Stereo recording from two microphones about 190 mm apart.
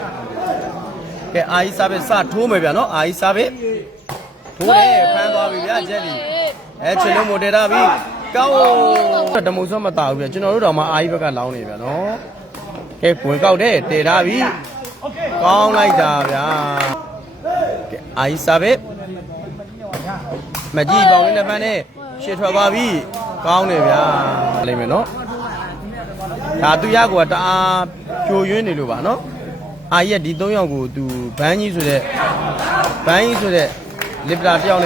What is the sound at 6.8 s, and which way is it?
A man's voice, centre (ahead or behind).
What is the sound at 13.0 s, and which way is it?
Speech, 5° right (ahead or behind).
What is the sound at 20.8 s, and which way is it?
Speech, centre (ahead or behind).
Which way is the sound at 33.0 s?
Centre (ahead or behind).